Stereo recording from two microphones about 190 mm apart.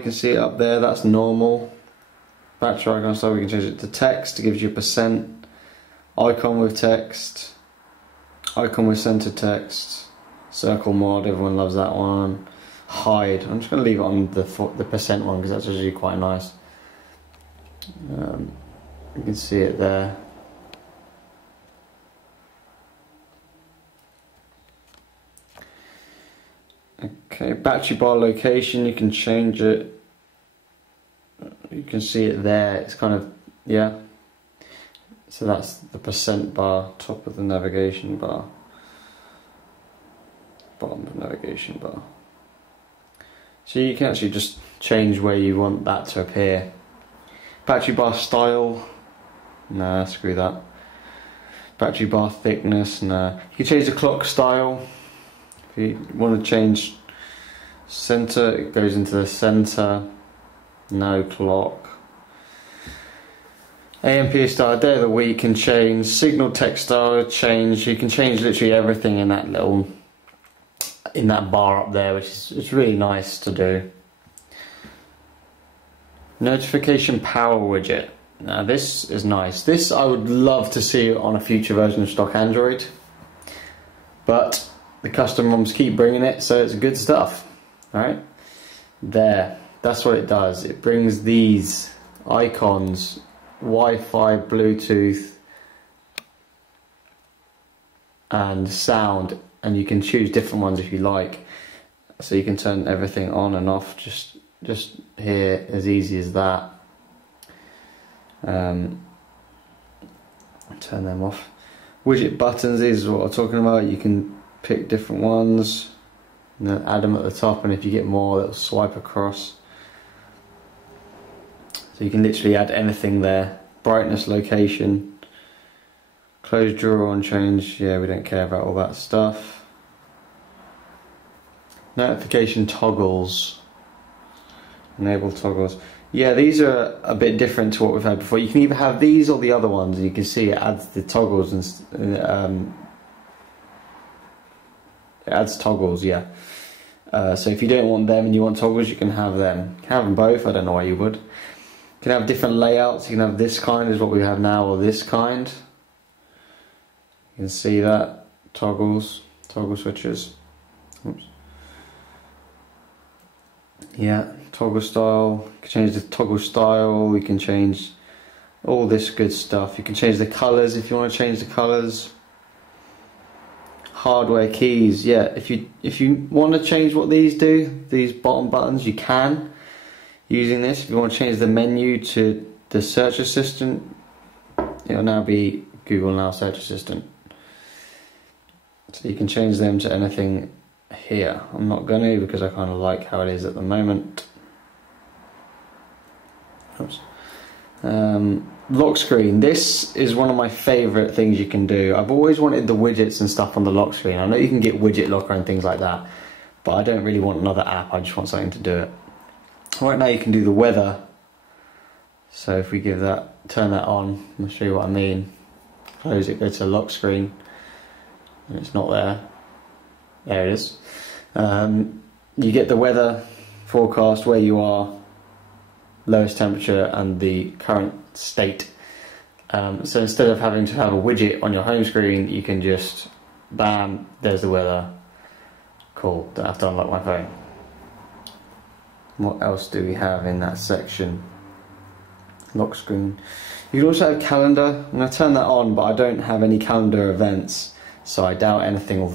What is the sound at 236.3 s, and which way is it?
Speech, 15° right (ahead or behind).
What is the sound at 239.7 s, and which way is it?
Speech, 15° right (ahead or behind).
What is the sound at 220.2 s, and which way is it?
Speech, 15° right (ahead or behind).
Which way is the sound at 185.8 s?
15° right (ahead or behind).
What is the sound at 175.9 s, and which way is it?
Speech, 25° left (ahead or behind).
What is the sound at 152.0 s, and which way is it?
Speech, 20° right (ahead or behind).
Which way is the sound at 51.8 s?
15° right (ahead or behind).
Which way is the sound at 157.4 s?
15° right (ahead or behind).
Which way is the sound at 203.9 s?
20° right (ahead or behind).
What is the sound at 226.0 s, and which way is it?
Speech, 20° right (ahead or behind).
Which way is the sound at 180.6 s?
25° right (ahead or behind).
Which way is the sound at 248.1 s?
20° right (ahead or behind).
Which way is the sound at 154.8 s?
20° right (ahead or behind).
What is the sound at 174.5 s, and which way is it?
Speech, 10° right (ahead or behind).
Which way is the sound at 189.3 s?
20° right (ahead or behind).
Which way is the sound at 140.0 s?
20° right (ahead or behind).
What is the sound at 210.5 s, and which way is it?
Speech, 25° right (ahead or behind).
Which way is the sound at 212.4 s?
20° right (ahead or behind).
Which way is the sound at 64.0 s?
15° right (ahead or behind).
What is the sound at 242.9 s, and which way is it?
Speech, 20° right (ahead or behind).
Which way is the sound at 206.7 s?
25° right (ahead or behind).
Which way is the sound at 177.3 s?
20° right (ahead or behind).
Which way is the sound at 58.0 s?
20° right (ahead or behind).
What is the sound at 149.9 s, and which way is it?
Speech, 15° right (ahead or behind).